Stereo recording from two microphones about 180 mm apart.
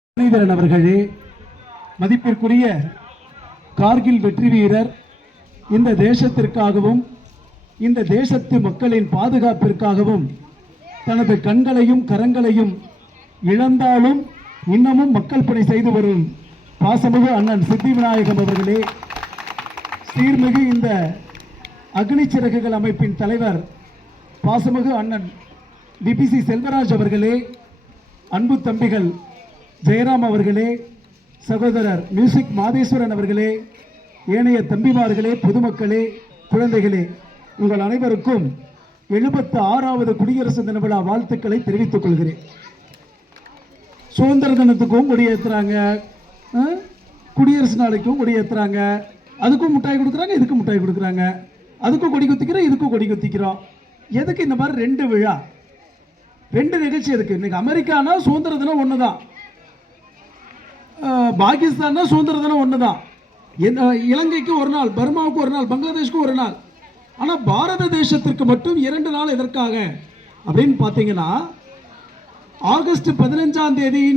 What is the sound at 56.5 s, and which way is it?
Speech, 20° right (ahead or behind).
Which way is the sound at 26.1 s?
25° right (ahead or behind).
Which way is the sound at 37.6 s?
20° right (ahead or behind).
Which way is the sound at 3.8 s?
30° right (ahead or behind).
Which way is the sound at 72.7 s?
25° right (ahead or behind).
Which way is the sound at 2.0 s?
25° right (ahead or behind).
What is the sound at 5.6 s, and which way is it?
Speech, 30° right (ahead or behind).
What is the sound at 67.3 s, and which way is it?
Speech, 25° right (ahead or behind).